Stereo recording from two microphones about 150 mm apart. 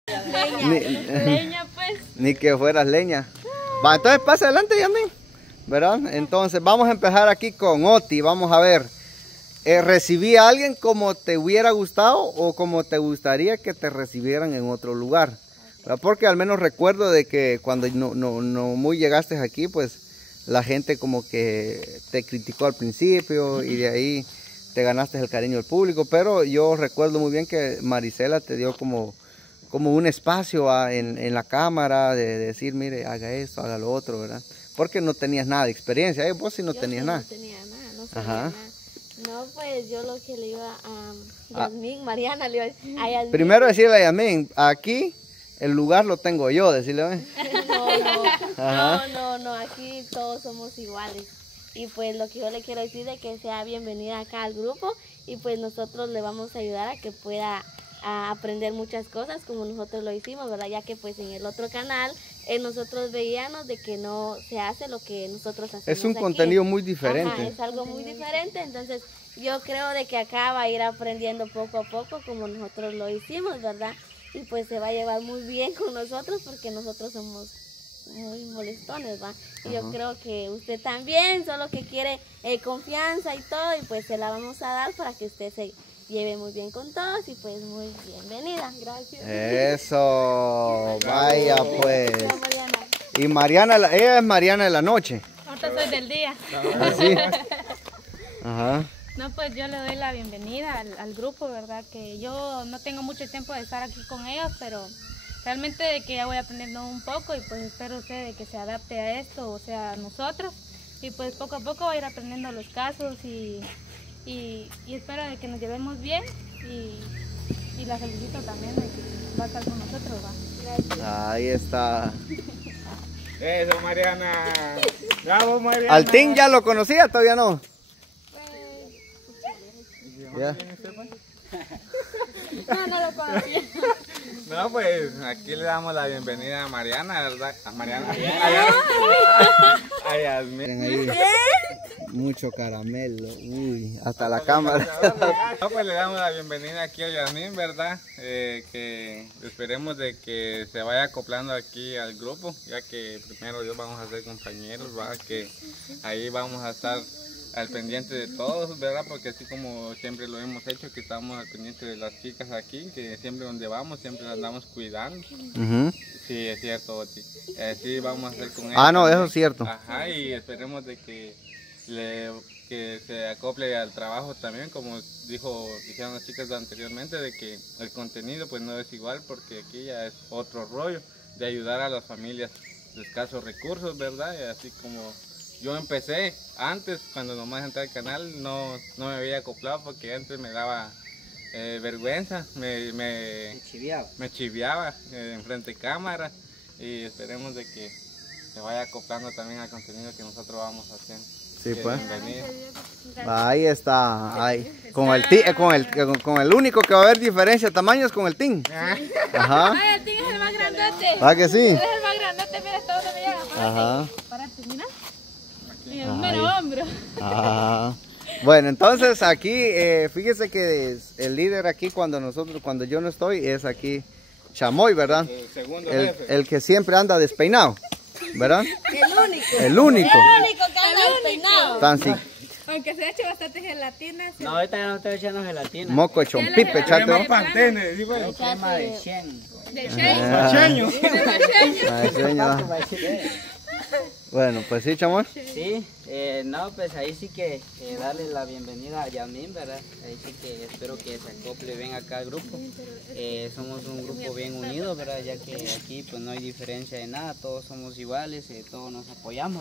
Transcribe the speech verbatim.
Leña. Ni, leña, pues. Ni que fueras leña. Va, entonces pasa adelante, Yasmin. ¿Verdad? Entonces vamos a empezar aquí con Oti. Vamos a ver. Eh, ¿Recibí a alguien como te hubiera gustado o como te gustaría que te recibieran en otro lugar? ¿Verdad? Porque al menos recuerdo de que cuando no, no, no muy llegaste aquí, pues la gente como que te criticó al principio y de ahí te ganaste el cariño del público. Pero yo recuerdo muy bien que Marisela te dio como... como un espacio a, en, en la cámara de, de decir, mire, haga esto, haga lo otro, ¿verdad? Porque no tenías nada de experiencia, ¿eh? Vos sí no yo tenías sí nada. No tenía nada, no sabía nada. No, pues yo lo que le iba a Yasmin, ah. Mariana, le iba a Yasmin. Primero decirle a Yasmin, aquí el lugar lo tengo yo, decirle. No, no, Ajá. no, no, no, aquí todos somos iguales. Y pues lo que yo le quiero decir es que sea bienvenida acá al grupo y pues nosotros le vamos a ayudar a que pueda... a aprender muchas cosas como nosotros lo hicimos, ¿verdad? Ya que pues en el otro canal eh, nosotros veíamos de que no se hace lo que nosotros hacemos. Es un aquí. contenido muy diferente. Ajá, es algo muy diferente, entonces yo creo de que acá va a ir aprendiendo poco a poco como nosotros lo hicimos, ¿verdad? Y pues se va a llevar muy bien con nosotros porque nosotros somos muy molestones, ¿va? Y yo creo que usted también, solo que quiere eh, confianza y todo, y pues se la vamos a dar para que usted se... lleve muy bien con todos y pues muy bienvenida. Gracias. Eso, vaya pues. Y Mariana, ella es Mariana de la noche. Ahorita soy del día. ¿Así? Ajá. No, pues yo le doy la bienvenida al, al grupo, ¿verdad? Que yo no tengo mucho tiempo de estar aquí con ellos, pero realmente de que ya voy aprendiendo un poco y pues espero usted de que se adapte a esto, o sea, a nosotros. Y pues poco a poco va a ir aprendiendo los casos y... Y, y espero de que nos llevemos bien y, y la felicito también de que va a estar con nosotros, ¿va? Gracias. Ahí está. Eso, Mariana. Bravo, Mariana. ¿Al Team ya lo conocía? ¿Todavía no? Pues... ¿Ya? No, no lo conocía. No, pues aquí le damos la bienvenida a Mariana, ¿verdad? A Mariana. A Yasmin. Mucho caramelo, uy, hasta la cámara. No, pues le damos la bienvenida aquí a Yasmin, ¿verdad? Eh, que esperemos de que se vaya acoplando aquí al grupo, ya que primero Dios vamos a ser compañeros, ¿verdad? Que ahí vamos a estar al pendiente de todos, ¿verdad? Porque así como siempre lo hemos hecho, que estamos al pendiente de las chicas aquí, que siempre donde vamos, siempre las andamos cuidando. Uh-huh. Sí, es cierto, Oti. Así vamos a hacer con ellas. Ah, no, eso es cierto. Ajá, y esperemos de que Le, que se acople al trabajo también, como dijo, dijeron las chicas anteriormente, de que el contenido pues no es igual, porque aquí ya es otro rollo de ayudar a las familias de escasos recursos, ¿verdad? Y así como yo empecé antes, cuando nomás entré al canal, no, no me había acoplado porque antes me daba eh, vergüenza, me, me, me chiviaba, me chiviaba eh, en frente de cámara, y esperemos de que se vaya acoplando también al contenido que nosotros vamos haciendo. Sí, pues. Ahí está, ahí. Con el, con el con, con el único que va a haber diferencia de tamaños con el Team. Ajá. Ay, el Team es el más grandote. ¿Ah, que sí? Es el más grandote, mira, todo se me llega. Ajá. Párate, mira. Y el mero hombro. Ajá. Bueno, entonces aquí, eh, fíjese que el líder aquí cuando nosotros, cuando yo no estoy, es aquí Chamoy, ¿verdad? El segundo el, jefe. El que siempre anda despeinado, ¿verdad? El único. El único. El único que anda despeinado. Tan sí. Aunque se ha hecho bastante gelatina. ¿Sí? No, ahorita ya no estoy echando gelatina. Moco de chompipe, echate. Es pantene, ¿sí? El tema de Shen. De Shen. De Shen. Bueno, pues sí, Chamoy. Sí, eh, no, pues ahí sí que eh, darle la bienvenida a Yasmin, ¿verdad? Ahí sí que espero que se acople bien acá al grupo. Eh, somos un grupo bien unido, ¿verdad? Ya que aquí pues no hay diferencia de nada, todos somos iguales, eh, todos nos apoyamos.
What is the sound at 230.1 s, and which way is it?
Speech, 50° left (ahead or behind).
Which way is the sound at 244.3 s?
15° left (ahead or behind).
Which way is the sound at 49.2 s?
5° right (ahead or behind).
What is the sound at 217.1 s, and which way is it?
Speech, 40° left (ahead or behind).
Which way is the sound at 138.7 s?
35° left (ahead or behind).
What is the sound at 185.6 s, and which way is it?
Speech, 5° right (ahead or behind).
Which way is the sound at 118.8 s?
65° right (ahead or behind).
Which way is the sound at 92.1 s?
70° right (ahead or behind).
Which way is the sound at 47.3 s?
40° right (ahead or behind).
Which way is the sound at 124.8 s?
75° right (ahead or behind).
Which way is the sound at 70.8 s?
15° right (ahead or behind).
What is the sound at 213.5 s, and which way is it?
Speech, 35° left (ahead or behind).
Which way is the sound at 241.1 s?
90° left.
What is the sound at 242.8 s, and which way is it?
Speech, 90° left.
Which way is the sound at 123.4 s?
65° right (ahead or behind).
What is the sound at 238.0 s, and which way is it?
Speech, 40° left (ahead or behind).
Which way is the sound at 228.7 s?
85° left.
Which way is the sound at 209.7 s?
90° left.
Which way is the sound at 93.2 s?
15° left (ahead or behind).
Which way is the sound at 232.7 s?
55° left (ahead or behind).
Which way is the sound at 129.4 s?
45° left (ahead or behind).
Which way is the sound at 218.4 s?
20° left (ahead or behind).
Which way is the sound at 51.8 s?
10° right (ahead or behind).